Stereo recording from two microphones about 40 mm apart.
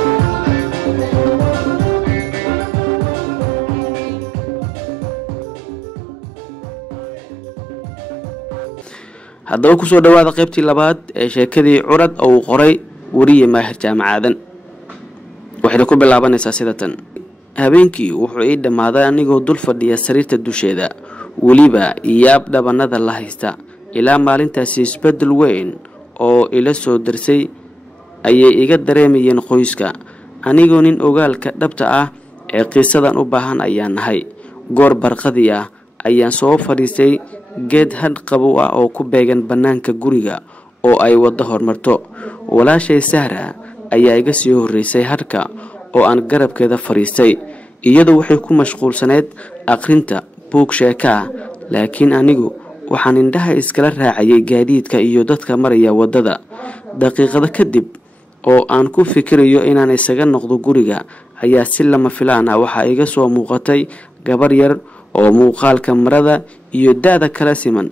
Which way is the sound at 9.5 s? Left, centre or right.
Left.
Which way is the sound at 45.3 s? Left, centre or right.
Left.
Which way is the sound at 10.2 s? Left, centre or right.
Left.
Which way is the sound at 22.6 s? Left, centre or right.
Left.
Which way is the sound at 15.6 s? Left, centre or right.
Left.